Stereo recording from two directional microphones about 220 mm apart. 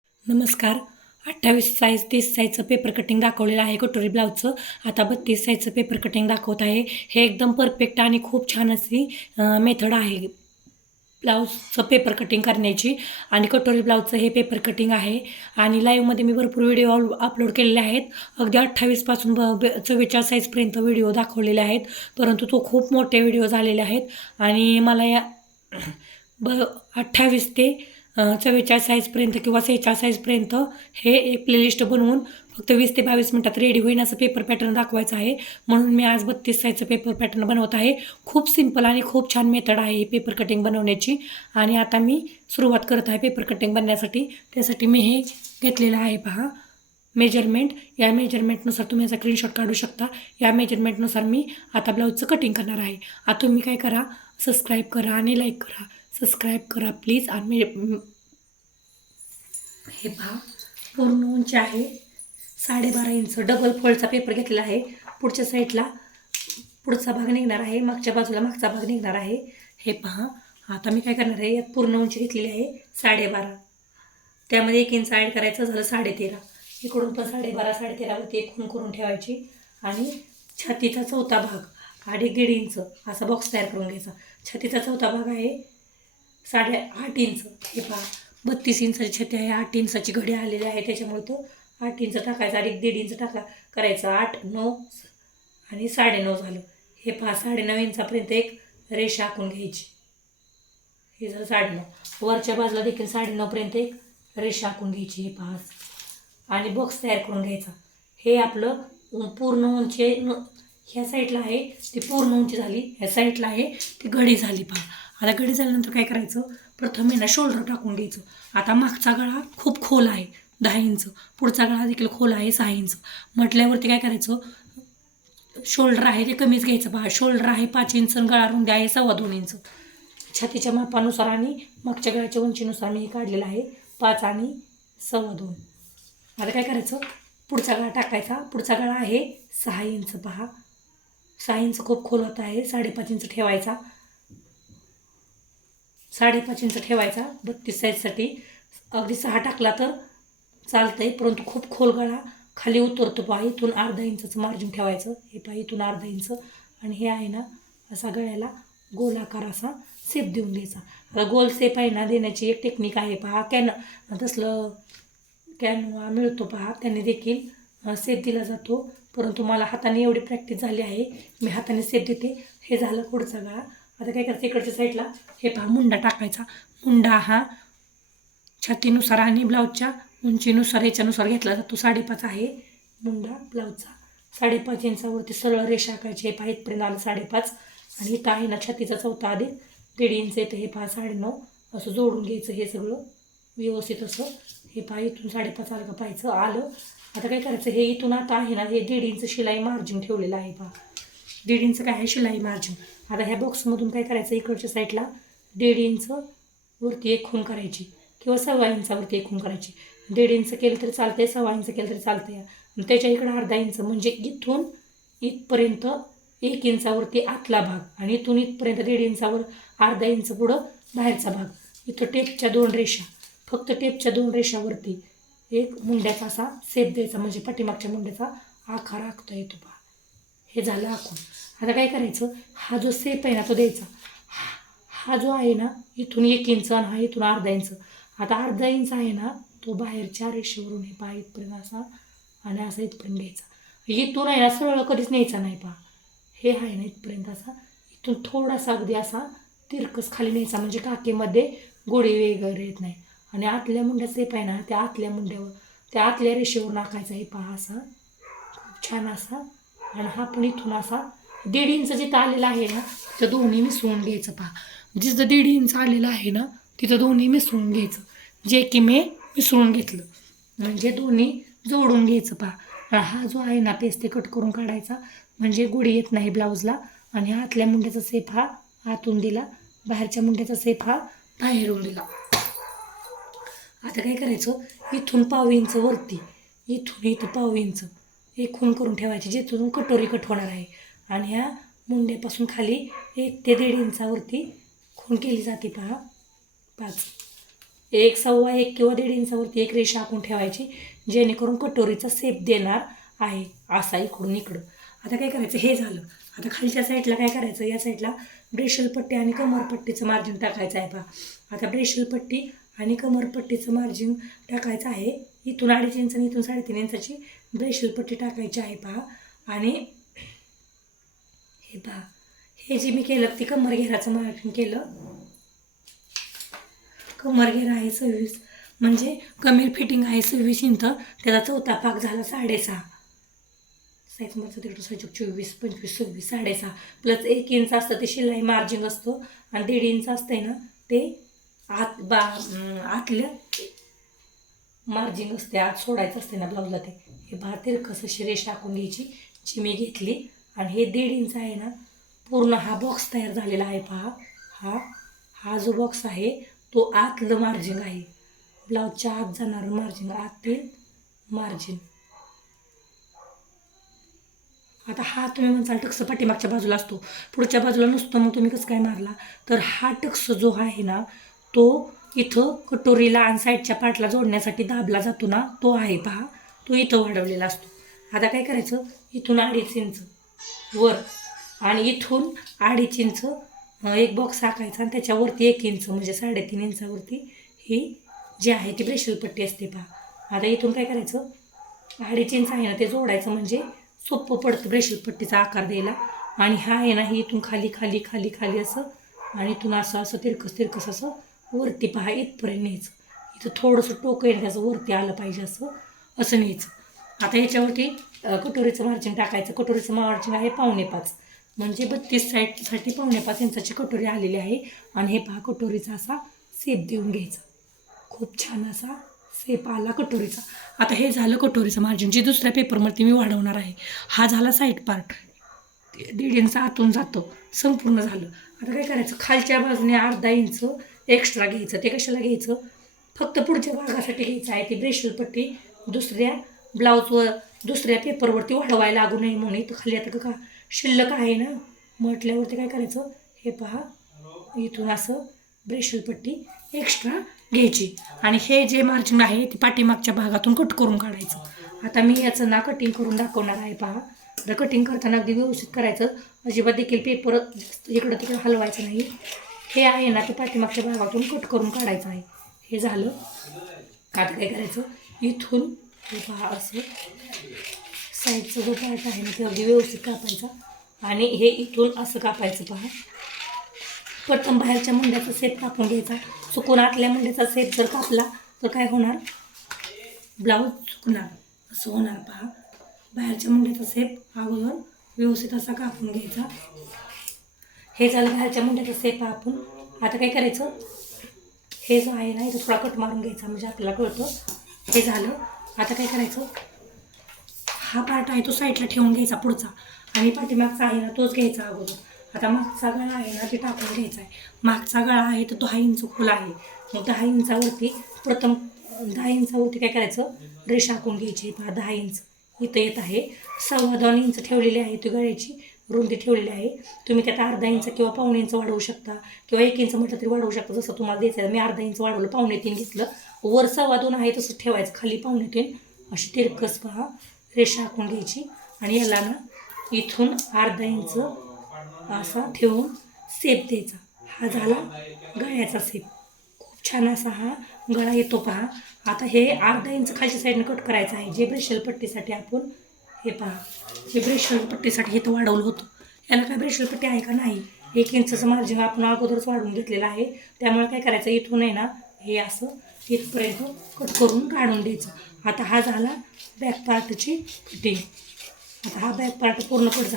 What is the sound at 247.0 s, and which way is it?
A woman's voice, 30° right (ahead or behind).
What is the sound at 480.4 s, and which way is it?
A woman's voice, 45° right (ahead or behind).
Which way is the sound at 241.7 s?
30° right (ahead or behind).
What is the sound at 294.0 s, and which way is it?
Speech, 35° right (ahead or behind).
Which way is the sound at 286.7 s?
35° right (ahead or behind).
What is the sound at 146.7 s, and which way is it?
Speech, 40° right (ahead or behind).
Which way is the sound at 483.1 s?
50° right (ahead or behind).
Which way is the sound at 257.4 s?
35° right (ahead or behind).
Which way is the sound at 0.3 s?
30° right (ahead or behind).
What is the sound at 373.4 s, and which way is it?
Speech, 40° right (ahead or behind).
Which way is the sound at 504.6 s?
55° right (ahead or behind).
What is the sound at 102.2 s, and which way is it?
Speech, 25° right (ahead or behind).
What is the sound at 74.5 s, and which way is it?
A woman's voice, 45° right (ahead or behind).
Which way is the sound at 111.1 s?
30° right (ahead or behind).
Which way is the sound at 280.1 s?
35° right (ahead or behind).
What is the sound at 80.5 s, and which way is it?
A woman's voice, 40° right (ahead or behind).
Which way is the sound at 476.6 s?
35° right (ahead or behind).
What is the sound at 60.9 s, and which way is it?
A woman's voice, 50° right (ahead or behind).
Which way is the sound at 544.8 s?
50° right (ahead or behind).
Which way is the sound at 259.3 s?
30° right (ahead or behind).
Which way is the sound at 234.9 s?
35° right (ahead or behind).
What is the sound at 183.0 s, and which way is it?
A woman's voice, 35° right (ahead or behind).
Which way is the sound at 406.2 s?
45° right (ahead or behind).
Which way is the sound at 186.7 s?
35° right (ahead or behind).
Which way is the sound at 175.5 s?
50° right (ahead or behind).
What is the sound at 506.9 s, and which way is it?
Speech, 45° right (ahead or behind).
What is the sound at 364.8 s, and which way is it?
Speech, 40° right (ahead or behind).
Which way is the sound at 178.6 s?
50° right (ahead or behind).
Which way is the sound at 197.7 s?
30° right (ahead or behind).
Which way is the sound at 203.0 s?
30° right (ahead or behind).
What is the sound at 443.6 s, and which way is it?
Speech, 40° right (ahead or behind).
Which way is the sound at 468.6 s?
35° right (ahead or behind).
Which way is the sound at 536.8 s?
35° right (ahead or behind).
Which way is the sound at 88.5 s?
45° right (ahead or behind).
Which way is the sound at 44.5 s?
55° right (ahead or behind).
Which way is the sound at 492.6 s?
30° right (ahead or behind).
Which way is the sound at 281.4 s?
50° right (ahead or behind).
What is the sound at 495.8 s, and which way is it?
Speech, 45° right (ahead or behind).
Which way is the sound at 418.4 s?
30° right (ahead or behind).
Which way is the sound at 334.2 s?
45° right (ahead or behind).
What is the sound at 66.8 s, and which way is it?
A woman's voice, 40° right (ahead or behind).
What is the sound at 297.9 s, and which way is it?
Speech, 35° right (ahead or behind).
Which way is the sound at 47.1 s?
30° right (ahead or behind).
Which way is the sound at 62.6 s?
50° right (ahead or behind).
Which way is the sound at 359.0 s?
35° right (ahead or behind).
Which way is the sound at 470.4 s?
35° right (ahead or behind).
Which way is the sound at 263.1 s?
45° right (ahead or behind).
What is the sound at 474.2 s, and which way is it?
Speech, 40° right (ahead or behind).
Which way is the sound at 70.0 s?
55° right (ahead or behind).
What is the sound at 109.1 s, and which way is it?
Speech, 25° right (ahead or behind).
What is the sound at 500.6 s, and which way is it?
Speech, 40° right (ahead or behind).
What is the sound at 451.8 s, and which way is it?
Speech, 45° right (ahead or behind).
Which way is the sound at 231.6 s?
35° right (ahead or behind).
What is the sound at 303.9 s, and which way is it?
Speech, 40° right (ahead or behind).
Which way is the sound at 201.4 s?
45° right (ahead or behind).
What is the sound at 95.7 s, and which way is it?
A woman's voice, 40° right (ahead or behind).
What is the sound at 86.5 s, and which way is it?
A woman's voice, 40° right (ahead or behind).